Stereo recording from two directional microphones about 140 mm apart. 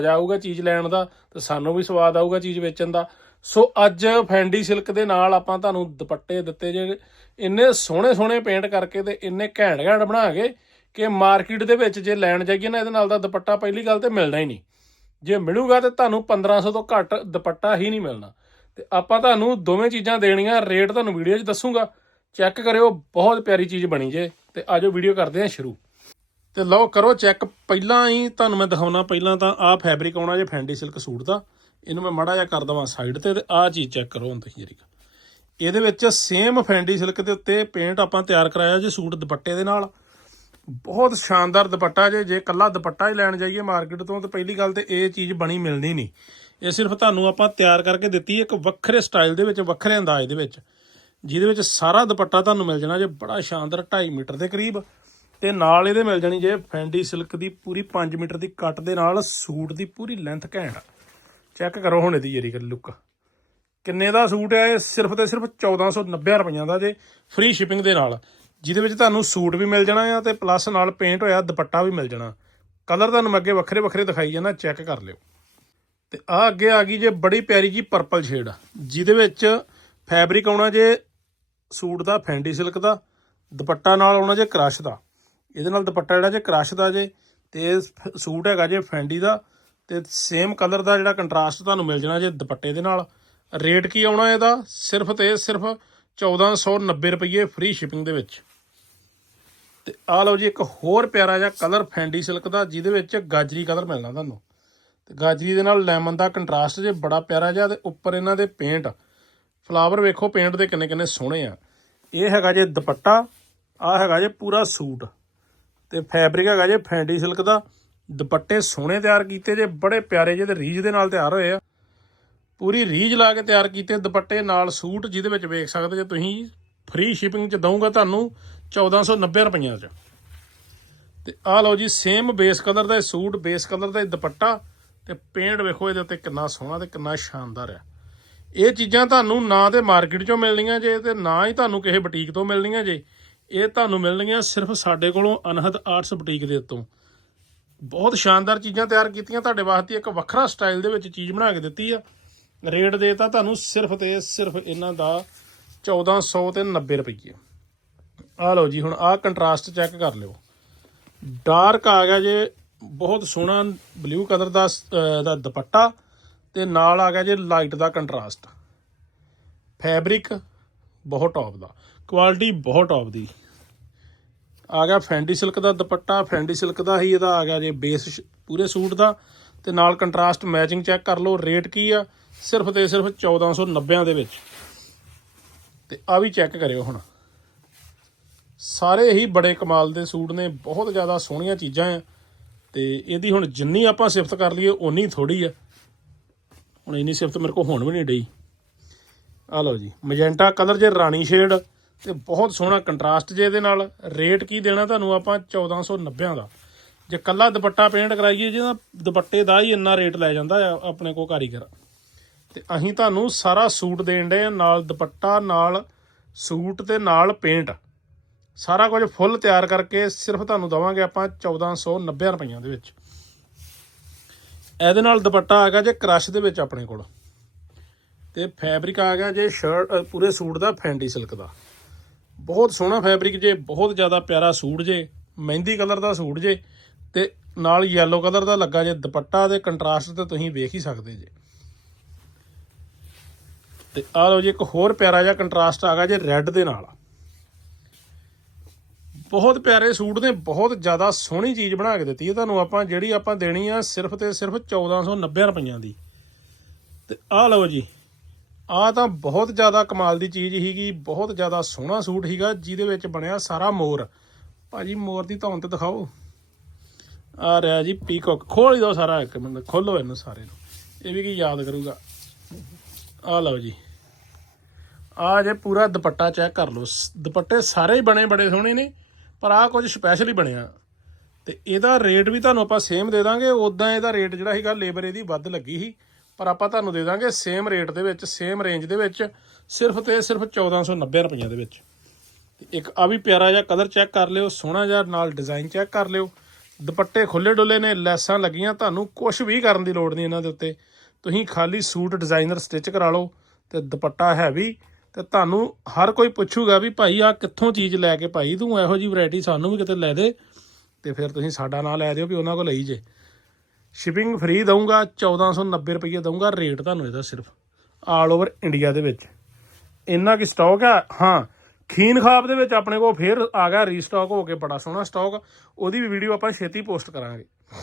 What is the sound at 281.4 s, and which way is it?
Speech, 60° right (ahead or behind).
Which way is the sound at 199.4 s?
25° right (ahead or behind).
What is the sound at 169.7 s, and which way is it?
Speech, 30° right (ahead or behind).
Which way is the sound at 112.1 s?
20° right (ahead or behind).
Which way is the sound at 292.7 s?
35° right (ahead or behind).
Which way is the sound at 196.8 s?
45° right (ahead or behind).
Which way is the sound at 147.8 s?
60° right (ahead or behind).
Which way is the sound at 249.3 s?
55° right (ahead or behind).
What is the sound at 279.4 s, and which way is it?
Speech, 55° right (ahead or behind).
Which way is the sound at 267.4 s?
35° right (ahead or behind).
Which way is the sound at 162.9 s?
55° right (ahead or behind).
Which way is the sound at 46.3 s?
35° right (ahead or behind).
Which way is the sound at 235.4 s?
25° right (ahead or behind).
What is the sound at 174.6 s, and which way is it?
Speech, 30° right (ahead or behind).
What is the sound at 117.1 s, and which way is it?
Speech, 20° right (ahead or behind).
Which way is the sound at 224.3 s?
40° right (ahead or behind).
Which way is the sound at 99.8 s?
35° right (ahead or behind).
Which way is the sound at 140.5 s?
35° right (ahead or behind).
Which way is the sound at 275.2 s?
15° right (ahead or behind).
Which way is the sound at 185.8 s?
30° right (ahead or behind).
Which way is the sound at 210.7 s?
50° right (ahead or behind).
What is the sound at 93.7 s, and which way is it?
Speech, 30° right (ahead or behind).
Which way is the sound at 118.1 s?
35° right (ahead or behind).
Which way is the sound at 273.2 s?
40° right (ahead or behind).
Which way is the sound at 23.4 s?
5° left (ahead or behind).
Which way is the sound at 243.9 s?
40° right (ahead or behind).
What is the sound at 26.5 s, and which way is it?
Speech, 30° right (ahead or behind).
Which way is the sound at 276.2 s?
50° right (ahead or behind).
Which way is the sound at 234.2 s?
50° right (ahead or behind).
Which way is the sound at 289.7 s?
50° right (ahead or behind).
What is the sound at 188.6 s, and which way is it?
Speech, 35° right (ahead or behind).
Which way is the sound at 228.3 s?
45° right (ahead or behind).